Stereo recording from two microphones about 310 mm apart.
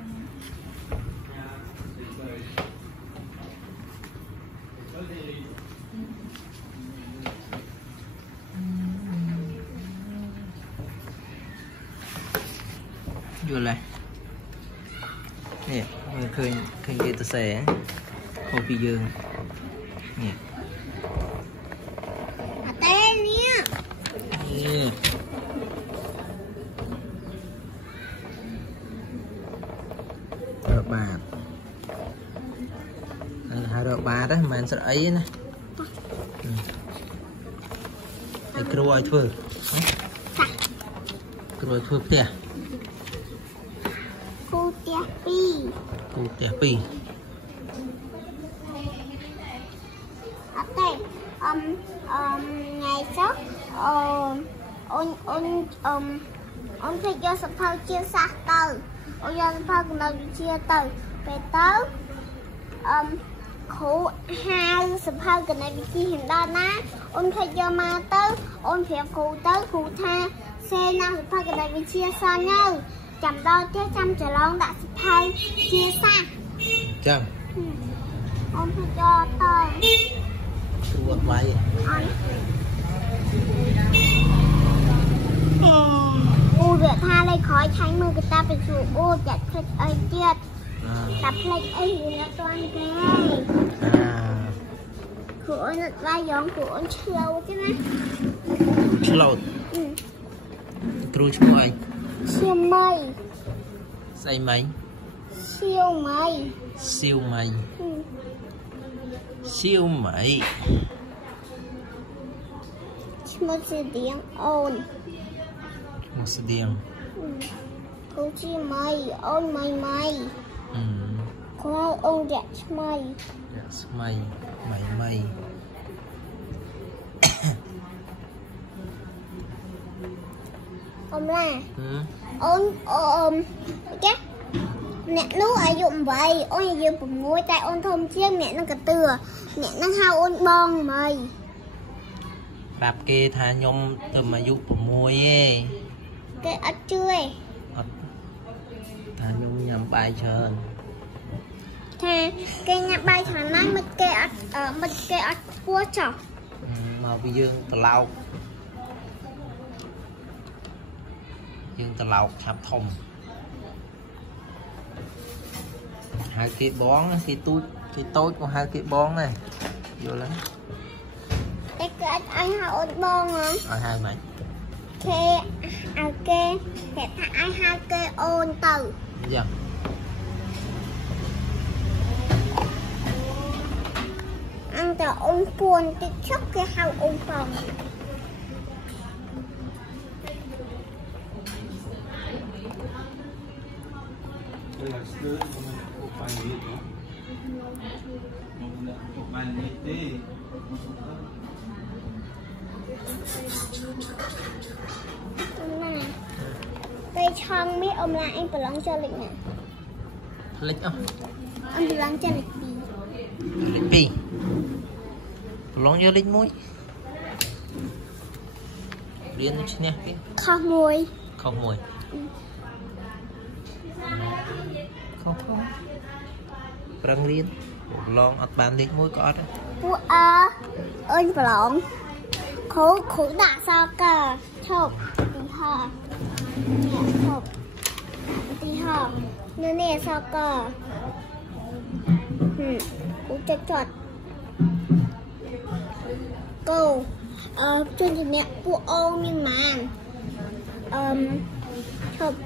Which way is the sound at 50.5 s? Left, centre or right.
Centre.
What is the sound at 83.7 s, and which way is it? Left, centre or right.
Speech, right.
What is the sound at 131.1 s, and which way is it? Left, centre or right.
A child's voice, centre.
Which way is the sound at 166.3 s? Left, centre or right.
Right.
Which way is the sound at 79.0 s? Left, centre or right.
Centre.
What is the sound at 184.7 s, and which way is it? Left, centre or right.
A child's voice, centre.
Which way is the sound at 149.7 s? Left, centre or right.
Right.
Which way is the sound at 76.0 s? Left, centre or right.
Centre.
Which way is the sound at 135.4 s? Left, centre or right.
Centre.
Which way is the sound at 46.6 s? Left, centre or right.
Centre.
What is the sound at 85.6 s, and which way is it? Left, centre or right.
Vehicle, right.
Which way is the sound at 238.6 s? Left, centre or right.
Centre.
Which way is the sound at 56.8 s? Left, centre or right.
Centre.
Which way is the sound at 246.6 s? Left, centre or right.
Centre.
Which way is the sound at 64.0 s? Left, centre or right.
Centre.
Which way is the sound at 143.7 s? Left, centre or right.
Right.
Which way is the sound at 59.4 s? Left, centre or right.
Centre.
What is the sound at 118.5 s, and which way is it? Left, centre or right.
A child's voice, centre.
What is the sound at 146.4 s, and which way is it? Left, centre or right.
A child's voice, centre.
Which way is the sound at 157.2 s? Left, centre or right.
Right.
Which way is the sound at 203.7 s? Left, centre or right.
Centre.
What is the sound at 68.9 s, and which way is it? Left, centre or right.
A child's voice, centre.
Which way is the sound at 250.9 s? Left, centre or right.
Centre.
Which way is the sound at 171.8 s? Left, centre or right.
Centre.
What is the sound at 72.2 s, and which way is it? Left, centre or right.
A child's voice, centre.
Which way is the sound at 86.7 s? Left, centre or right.
Centre.